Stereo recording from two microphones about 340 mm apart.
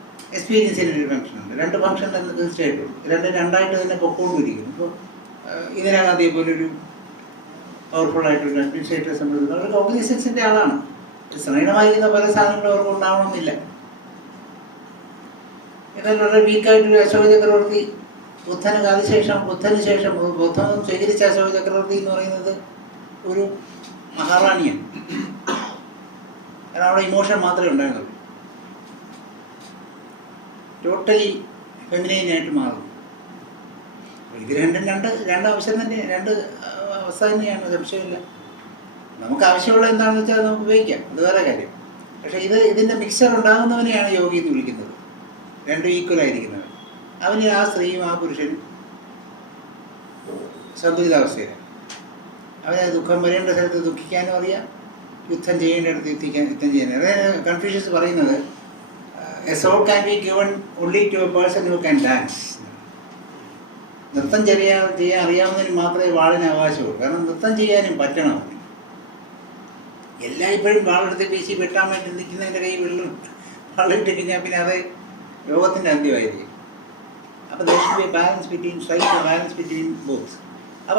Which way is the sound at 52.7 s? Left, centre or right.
Right.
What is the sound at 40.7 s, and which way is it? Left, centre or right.
A man's voice, right.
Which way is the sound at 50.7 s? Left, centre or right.
Right.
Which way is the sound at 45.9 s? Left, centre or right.
Right.